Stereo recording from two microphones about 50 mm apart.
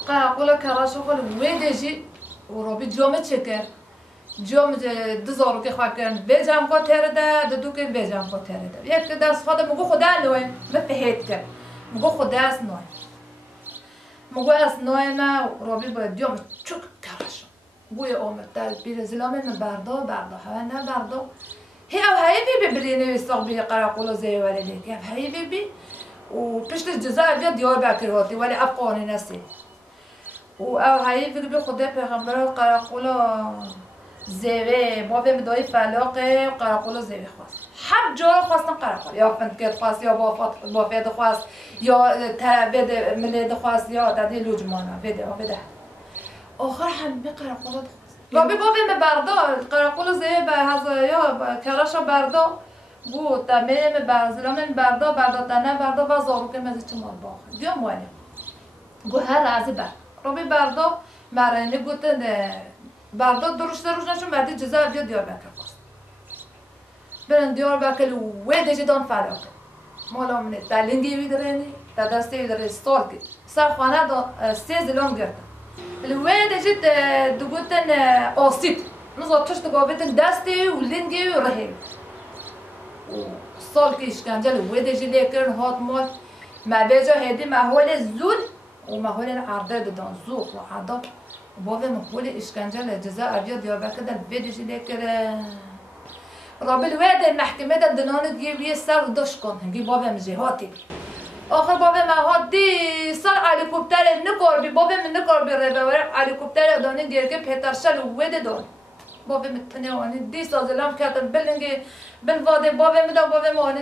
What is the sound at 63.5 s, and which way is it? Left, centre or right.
A woman's voice, centre.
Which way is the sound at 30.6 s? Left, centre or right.
Centre.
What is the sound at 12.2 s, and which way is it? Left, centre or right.
A woman's voice, centre.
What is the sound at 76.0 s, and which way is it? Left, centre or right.
A woman's voice, centre.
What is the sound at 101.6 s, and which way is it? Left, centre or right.
A woman's voice, centre.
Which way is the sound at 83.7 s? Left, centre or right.
Centre.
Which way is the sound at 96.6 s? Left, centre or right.
Centre.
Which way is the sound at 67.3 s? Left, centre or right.
Centre.